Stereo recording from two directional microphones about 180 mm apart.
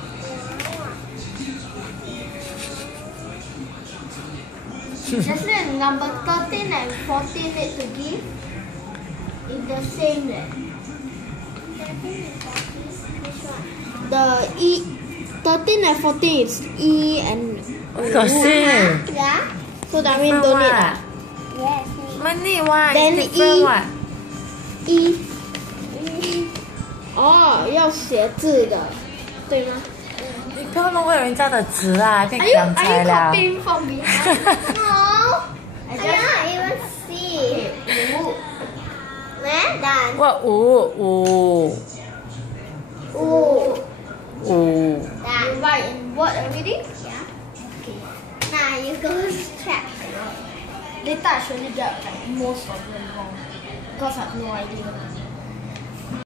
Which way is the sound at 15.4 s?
40° right (ahead or behind).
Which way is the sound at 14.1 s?
40° right (ahead or behind).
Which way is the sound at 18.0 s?
5° left (ahead or behind).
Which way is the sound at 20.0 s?
40° right (ahead or behind).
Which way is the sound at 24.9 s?
50° right (ahead or behind).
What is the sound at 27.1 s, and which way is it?
A woman's voice, 45° right (ahead or behind).